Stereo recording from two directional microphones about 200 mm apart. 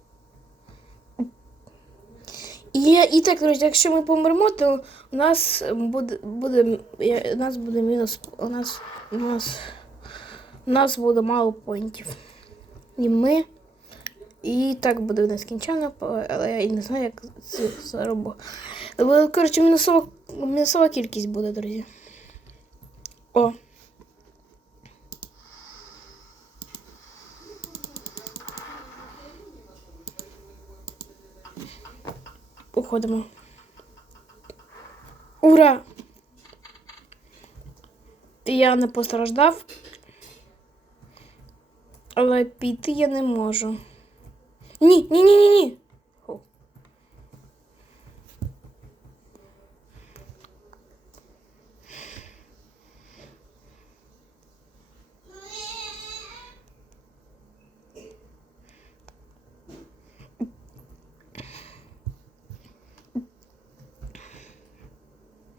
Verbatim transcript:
І, і так, друзі, якщо ми помремо, то у нас буде, буде, у нас буде мінус, у нас, у нас, у нас буде мало поінтів. І ми, і так буде нескінченно, але я не знаю, як це заробити. Коротше, мінусова, мінусова кількість буде, друзі. О. Уходимо. Ура! Я не постраждав, але піти я не можу. Ні, ні, ні, ні, ні.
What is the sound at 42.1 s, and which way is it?
Speech, 30° left (ahead or behind).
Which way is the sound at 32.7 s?
30° left (ahead or behind).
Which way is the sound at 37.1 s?
30° left (ahead or behind).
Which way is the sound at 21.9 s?
35° left (ahead or behind).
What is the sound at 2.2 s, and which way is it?
Speech, 20° left (ahead or behind).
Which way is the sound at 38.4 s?
30° left (ahead or behind).